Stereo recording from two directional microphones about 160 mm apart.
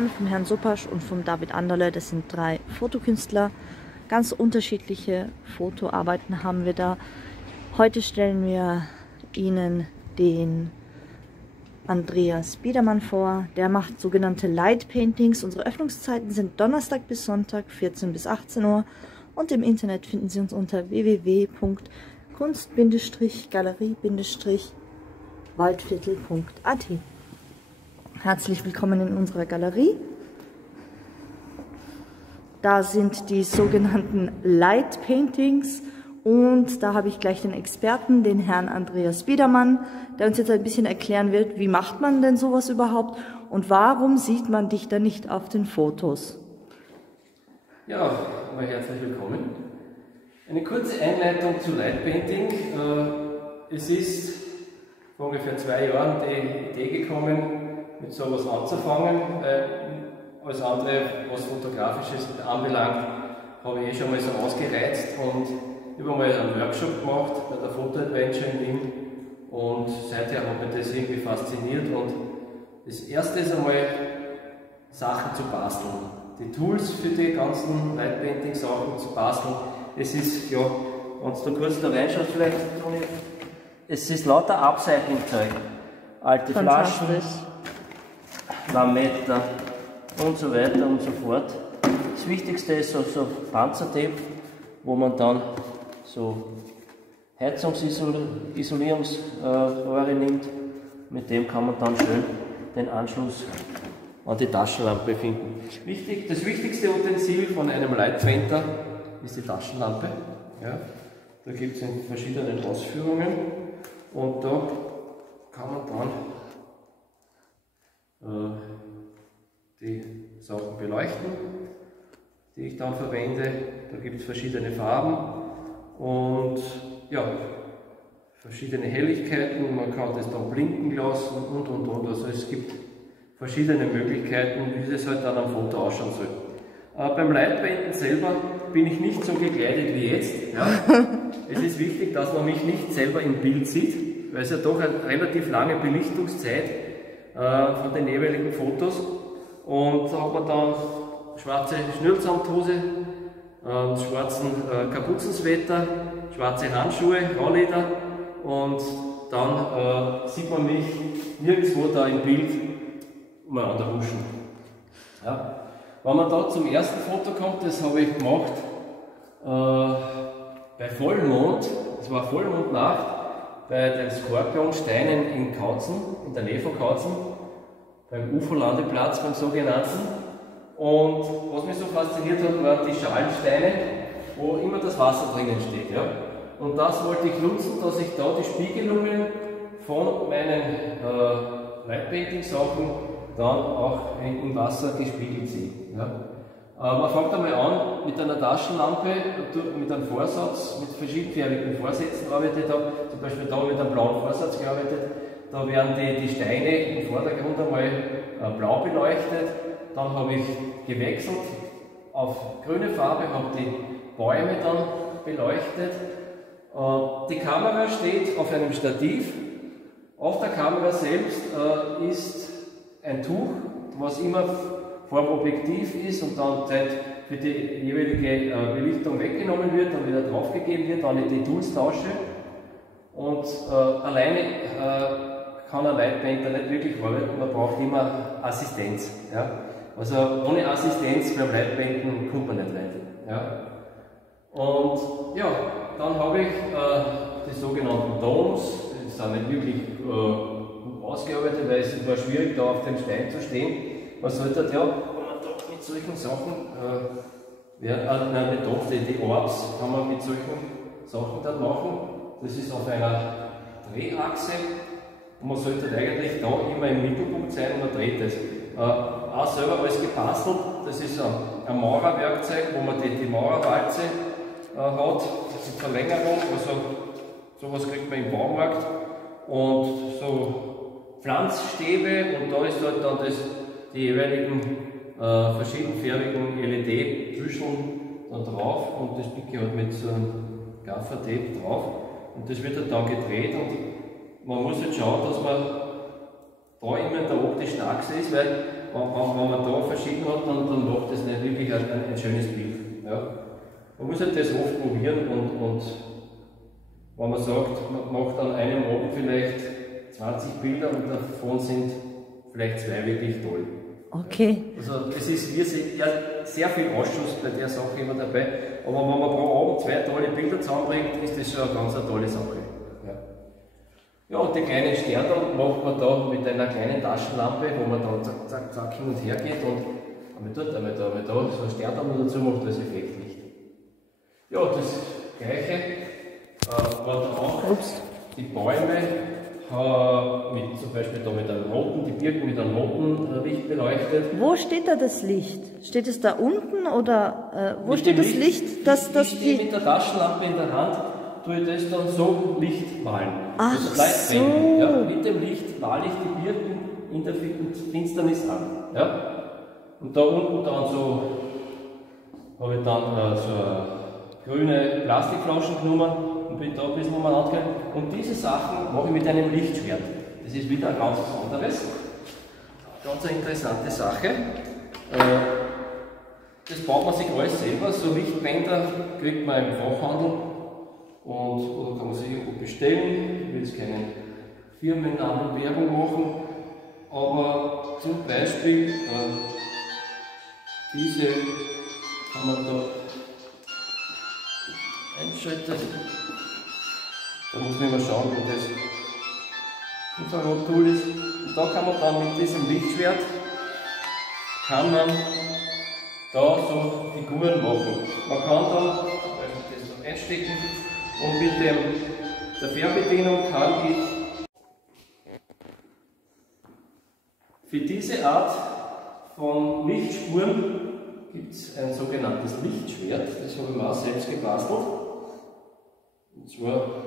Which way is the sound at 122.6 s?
5° right (ahead or behind).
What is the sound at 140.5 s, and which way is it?
A man's voice, centre (ahead or behind).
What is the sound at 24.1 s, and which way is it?
Speech, 25° left (ahead or behind).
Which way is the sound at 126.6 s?
20° right (ahead or behind).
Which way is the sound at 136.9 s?
10° right (ahead or behind).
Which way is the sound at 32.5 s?
5° left (ahead or behind).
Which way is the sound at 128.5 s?
15° right (ahead or behind).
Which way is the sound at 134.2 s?
10° right (ahead or behind).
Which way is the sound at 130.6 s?
Centre (ahead or behind).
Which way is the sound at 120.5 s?
5° right (ahead or behind).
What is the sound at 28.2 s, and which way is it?
A woman's voice, 15° left (ahead or behind).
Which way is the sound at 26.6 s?
10° left (ahead or behind).